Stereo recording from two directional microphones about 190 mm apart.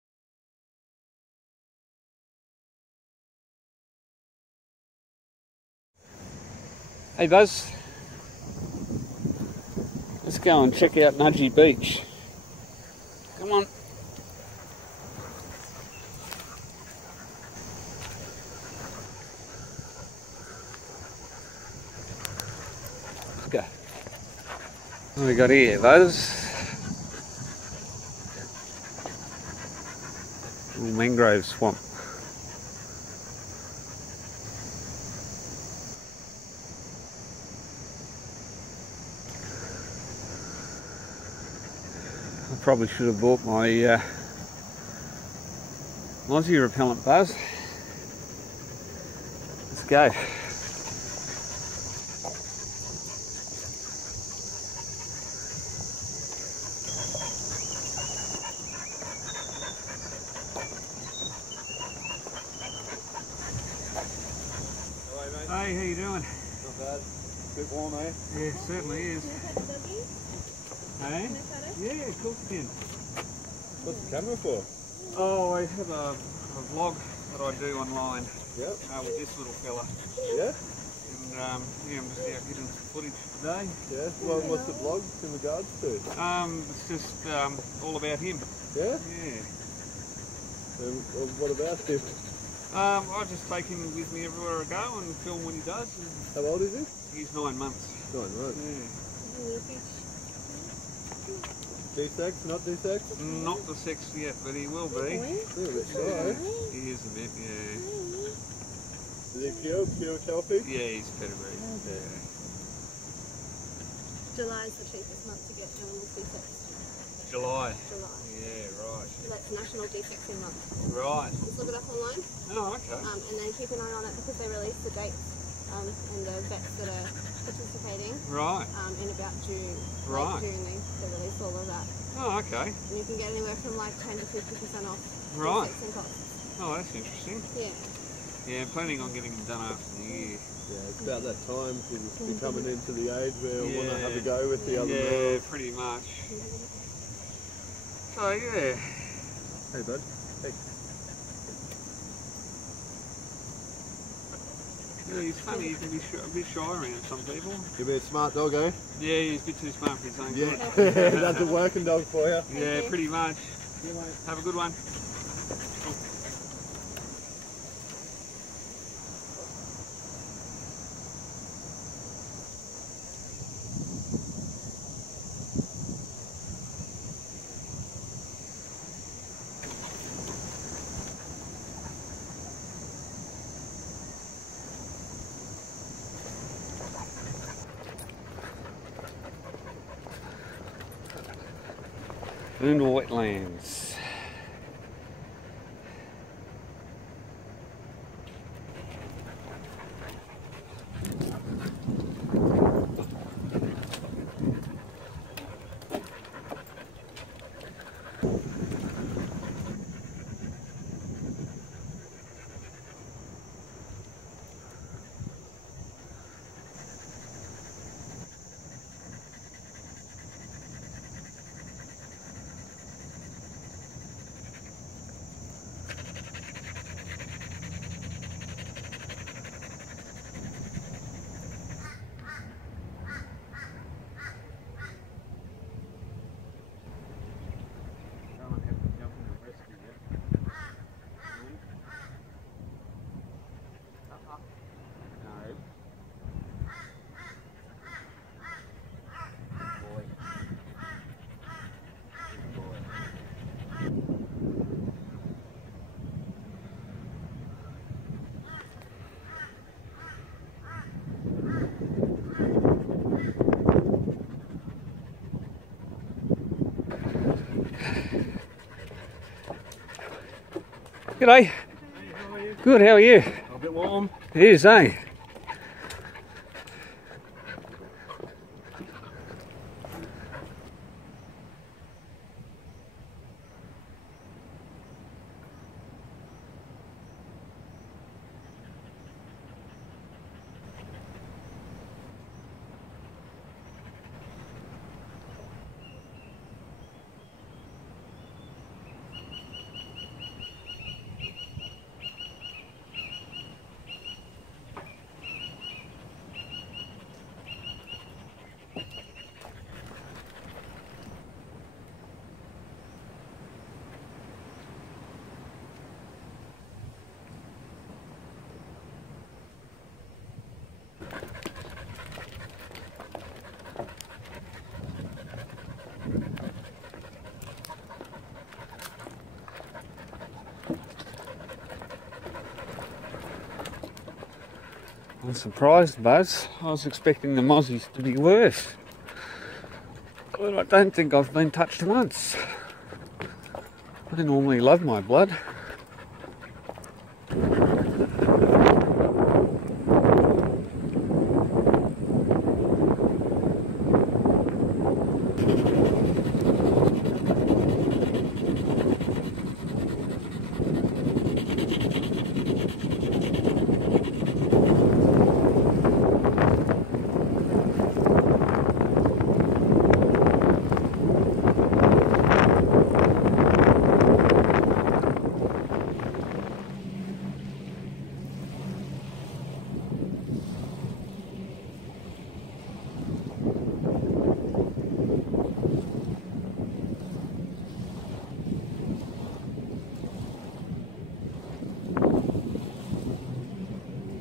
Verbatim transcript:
Hey Buzz, let's go and check out Nudgee Beach. Come on. Let's go. What we got here, Buzz? Little mangrove swamp. I probably should have bought my uh, Mozzie repellent, Buzz. Let's go. Hello, mate. Hey, how you doing? Not bad. A bit warm, eh? Yeah, it certainly is. Hey? Yeah, of course you can. What's the camera for? Oh, I have a, a vlog that I do online. Yep. Uh, with this little fella. Yeah? And um, yeah, I'm just out getting some footage today. Yeah? Well, what's the vlog in regards to? Um, it's just um, all about him. Yeah? Yeah. And well, what about him? Um, I just take him with me everywhere I go and film what he does. How old is he? He's nine months. Nine months? Yeah. D-sex, not D-sex? Not the sex yet, but he will be. He's a bit shy, yeah. He is a bit, yeah. Is he pure, pure Kelpie? Yeah, he's pedigree. Okay. Yeah. July is the cheapest month to get animals D-sex. July? July. Yeah, right. That's National D-sexing Month. Right. Just look it up online. Oh, okay. Um, and then keep an eye on it because they release the dates um, and the vets that are participating. Right. Um, in about June. Right. Late June they, they release all of that. Oh, okay. And you can get anywhere from like ten to fifty percent off. Right. Costs. Oh, that's interesting. Yeah. Yeah, planning on getting them done after the year. Yeah, it's about that time because we're coming into the age where we yeah. want to have a go with the other Yeah, girls. Pretty much. So, yeah. Hey, bud. Hey. Yeah, he's funny, he can be sh a bit shy around some people. He'll be a smart dog, eh? Yeah, he's a bit too smart for his own yeah. good. That's a working dog for you. Yeah, pretty much. Yeah, mate. Have a good one. Boondall Wetlands. G'day. Hey, how are you? Good, how are you? A bit warm. It is, eh? I'm surprised, Buzz. I was expecting the mozzies to be worse, but I don't think I've been touched once. I normally love my blood.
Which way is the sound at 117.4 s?
Centre (ahead or behind).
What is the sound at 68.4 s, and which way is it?
Speech, 5° left (ahead or behind).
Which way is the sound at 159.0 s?
Centre (ahead or behind).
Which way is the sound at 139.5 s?
5° left (ahead or behind).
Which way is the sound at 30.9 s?
10° left (ahead or behind).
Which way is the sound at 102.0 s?
15° left (ahead or behind).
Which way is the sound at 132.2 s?
5° left (ahead or behind).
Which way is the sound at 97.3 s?
5° left (ahead or behind).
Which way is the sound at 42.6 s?
10° right (ahead or behind).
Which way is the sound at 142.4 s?
20° left (ahead or behind).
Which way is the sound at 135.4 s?
Centre (ahead or behind).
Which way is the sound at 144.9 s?
5° left (ahead or behind).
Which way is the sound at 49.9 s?
10° left (ahead or behind).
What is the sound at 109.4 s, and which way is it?
Speech, 25° left (ahead or behind).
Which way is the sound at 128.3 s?
Centre (ahead or behind).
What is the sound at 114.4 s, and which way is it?
Speech, 25° left (ahead or behind).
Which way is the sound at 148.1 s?
Centre (ahead or behind).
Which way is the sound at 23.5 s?
5° left (ahead or behind).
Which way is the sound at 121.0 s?
5° left (ahead or behind).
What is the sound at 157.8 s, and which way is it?
Speech, 25° left (ahead or behind).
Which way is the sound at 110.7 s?
Centre (ahead or behind).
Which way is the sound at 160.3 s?
25° left (ahead or behind).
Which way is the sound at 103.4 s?
5° left (ahead or behind).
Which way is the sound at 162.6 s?
Centre (ahead or behind).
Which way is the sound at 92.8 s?
5° left (ahead or behind).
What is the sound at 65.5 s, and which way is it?
Speech, 5° left (ahead or behind).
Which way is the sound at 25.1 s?
Centre (ahead or behind).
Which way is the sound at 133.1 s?
25° left (ahead or behind).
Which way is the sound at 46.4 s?
10° left (ahead or behind).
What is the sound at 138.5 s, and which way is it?
Speech, centre (ahead or behind).